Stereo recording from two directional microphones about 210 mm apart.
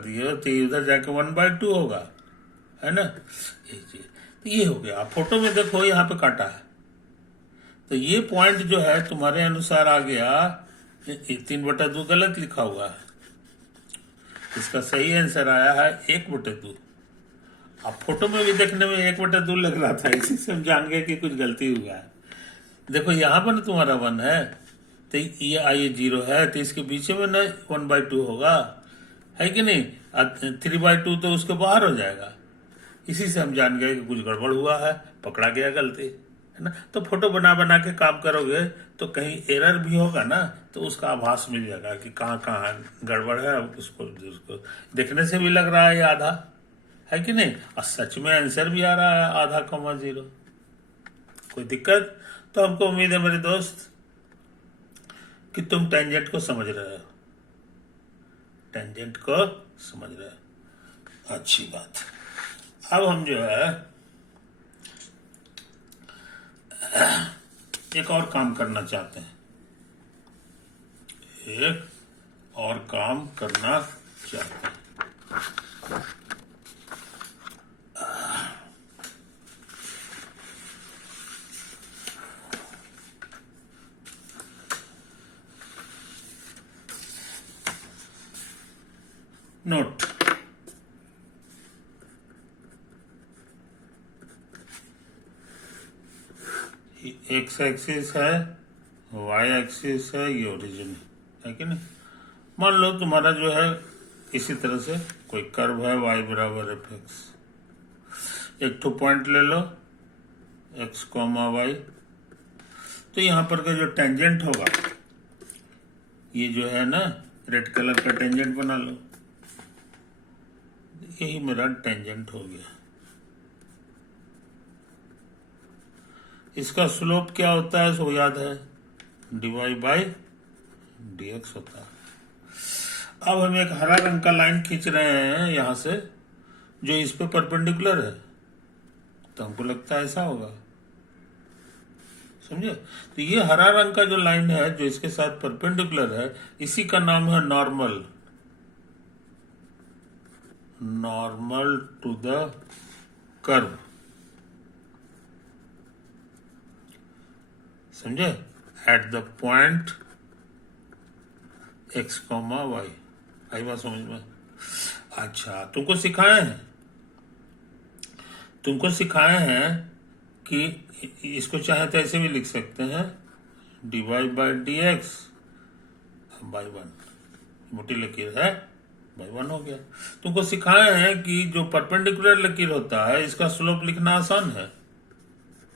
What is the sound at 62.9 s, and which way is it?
Speech, 25° right (ahead or behind).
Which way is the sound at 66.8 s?
25° right (ahead or behind).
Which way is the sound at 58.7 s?
15° right (ahead or behind).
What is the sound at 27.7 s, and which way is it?
A man's voice, 20° right (ahead or behind).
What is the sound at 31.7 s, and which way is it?
A man's voice, 20° right (ahead or behind).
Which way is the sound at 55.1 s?
15° right (ahead or behind).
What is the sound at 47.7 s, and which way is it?
Speech, 15° right (ahead or behind).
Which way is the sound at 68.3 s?
25° right (ahead or behind).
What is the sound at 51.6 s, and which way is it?
Speech, 10° right (ahead or behind).